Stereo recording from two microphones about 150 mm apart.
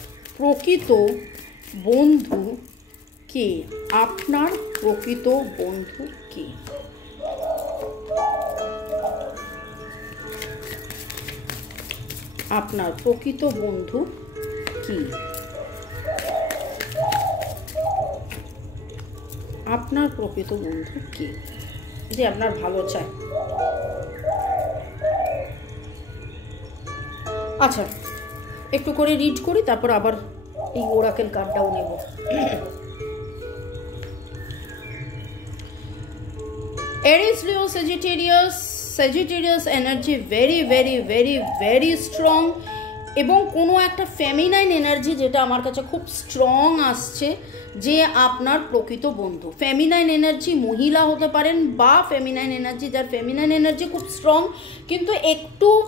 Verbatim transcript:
প্রকৃত বন্ধু কে? আপনার প্রকৃত বন্ধু কে? আপনার প্রকৃত বন্ধু কি? আপনার প্রকৃত বন্ধু কি? যে আপনার ভালো চায়। আচ্ছা, একটু করে রিড করি, তারপর আবার এই ওরাকেল কার্ডটাও নেব। Aries, Leo, Sagittarius, Sagittarius energy very very very very strong, এবং কোনো একটা ফেমিনাইন এনার্জি যেটা আমার কাছে খুব স্ট্রং আসছে, যে আপনার প্রকৃত বন্ধু। ফেমিনাইন এনার্জি মহিলা হতে পারেন, বা ফেমিনাইন এনার্জি যার ফেমিনাইন এনার্জি খুব স্ট্রং কিন্তু একটু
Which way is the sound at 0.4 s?
80° left.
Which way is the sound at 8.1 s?
20° right (ahead or behind).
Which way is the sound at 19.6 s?
75° left (ahead or behind).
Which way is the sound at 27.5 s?
40° left (ahead or behind).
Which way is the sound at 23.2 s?
20° right (ahead or behind).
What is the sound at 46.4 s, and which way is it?
A woman's voice, 65° left (ahead or behind).